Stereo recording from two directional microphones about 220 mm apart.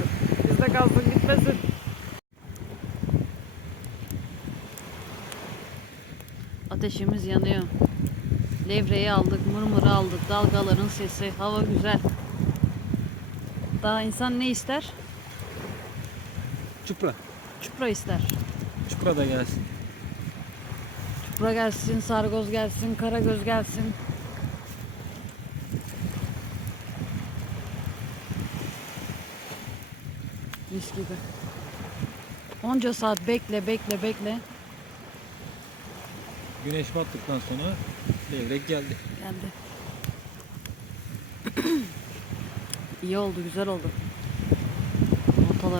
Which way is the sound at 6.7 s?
Centre (ahead or behind).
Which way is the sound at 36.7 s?
45° right (ahead or behind).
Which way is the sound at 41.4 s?
5° left (ahead or behind).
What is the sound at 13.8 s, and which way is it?
Speech, 10° left (ahead or behind).